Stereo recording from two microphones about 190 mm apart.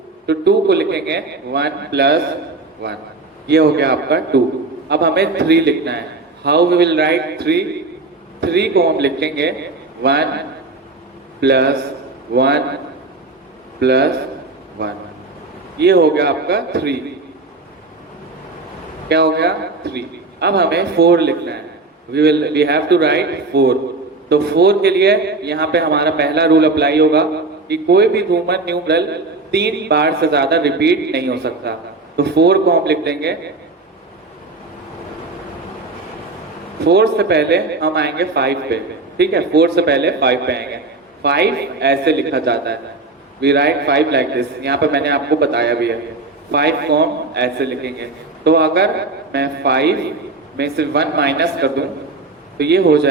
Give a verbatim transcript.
तो टू को लिखेंगे वन प्लस वन, ये हो गया आपका टू। अब हमें थ्री लिखना है। How we will write three? Three को हम लिखेंगे one plus one plus one, ये हो गया आपका थ्री। क्या हो गया? थ्री। अब हमें फोर लिखना है। We will we have to right four. तो फोर के लिए यहाँ पे हमारा पहला रूल अप्लाई होगा कि कोई भी रोमन न्यूमरल तीन बार से ज्यादा रिपीट नहीं हो सकता। तो फोर को हम लिख देंगे, फोर से पहले हम आएंगे फाइव पे, ठीक है, फोर से पहले फाइव पे आएंगे। फाइव ऐसे लिखा जाता है, we write five like this. यहाँ पे मैंने आपको बताया भी है, फाइव को हम ऐसे लिखेंगे। तो अगर मैं फाइव में से वन माइनस कर दूं तो ये हो जाए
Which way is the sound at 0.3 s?
60° right (ahead or behind).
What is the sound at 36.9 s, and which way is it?
A man's voice, 60° right (ahead or behind).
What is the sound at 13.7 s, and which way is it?
A man's voice, 60° right (ahead or behind).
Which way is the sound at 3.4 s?
60° right (ahead or behind).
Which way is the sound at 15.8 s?
60° right (ahead or behind).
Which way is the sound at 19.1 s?
60° right (ahead or behind).